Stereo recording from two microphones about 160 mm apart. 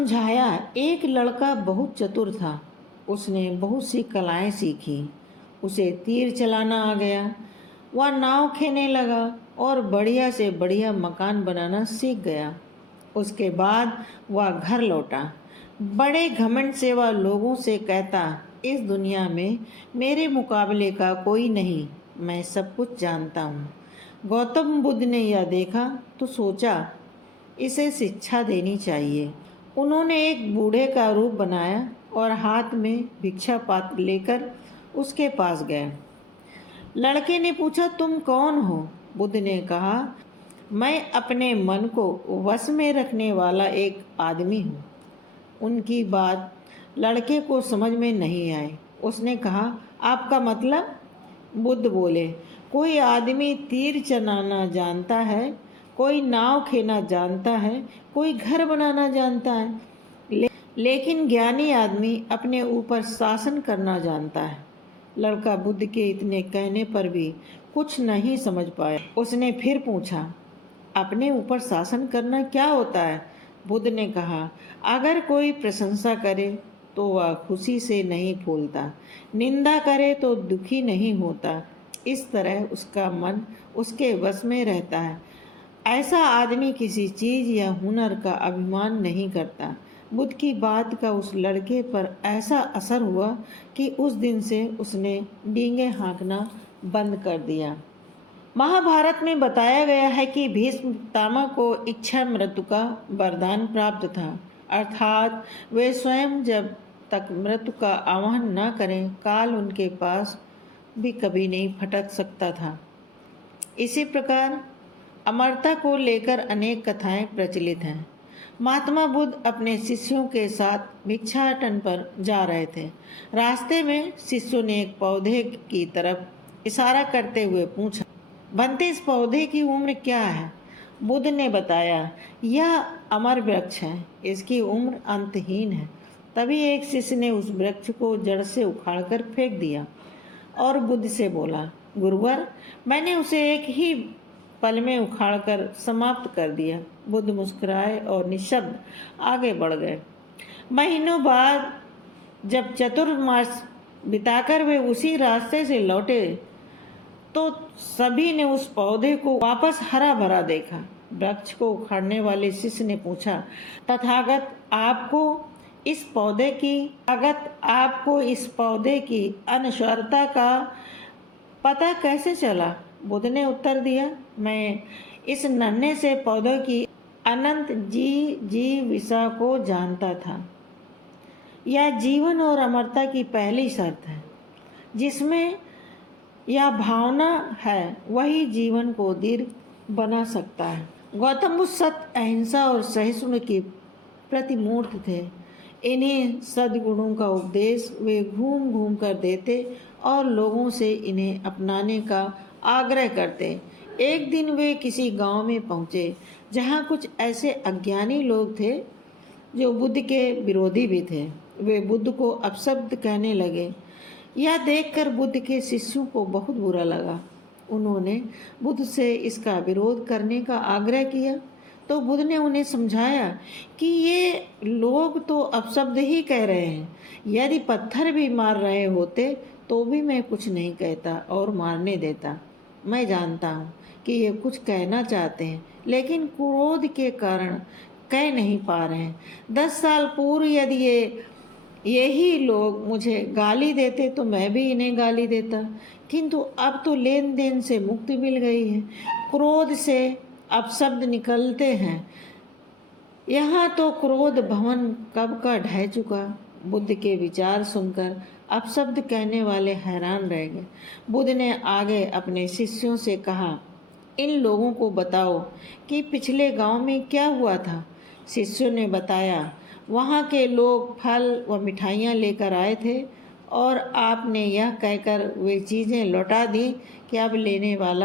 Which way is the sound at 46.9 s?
45° left (ahead or behind).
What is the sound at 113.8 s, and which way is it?
A woman's voice, 50° left (ahead or behind).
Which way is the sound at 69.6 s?
50° left (ahead or behind).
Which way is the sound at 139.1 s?
45° left (ahead or behind).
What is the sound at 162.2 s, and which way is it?
A woman's voice, 50° left (ahead or behind).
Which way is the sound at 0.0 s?
50° left (ahead or behind).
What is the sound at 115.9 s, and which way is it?
A woman's voice, 50° left (ahead or behind).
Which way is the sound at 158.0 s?
50° left (ahead or behind).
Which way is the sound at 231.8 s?
55° left (ahead or behind).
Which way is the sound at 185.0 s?
45° left (ahead or behind).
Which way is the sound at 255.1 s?
55° left (ahead or behind).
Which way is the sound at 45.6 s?
45° left (ahead or behind).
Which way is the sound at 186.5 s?
45° left (ahead or behind).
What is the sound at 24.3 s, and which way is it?
A woman's voice, 50° left (ahead or behind).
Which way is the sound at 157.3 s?
45° left (ahead or behind).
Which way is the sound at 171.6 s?
45° left (ahead or behind).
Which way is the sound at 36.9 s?
50° left (ahead or behind).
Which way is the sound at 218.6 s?
55° left (ahead or behind).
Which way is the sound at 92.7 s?
45° left (ahead or behind).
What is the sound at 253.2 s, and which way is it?
A woman's voice, 55° left (ahead or behind).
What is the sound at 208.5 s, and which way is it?
Speech, 55° left (ahead or behind).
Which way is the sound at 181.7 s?
45° left (ahead or behind).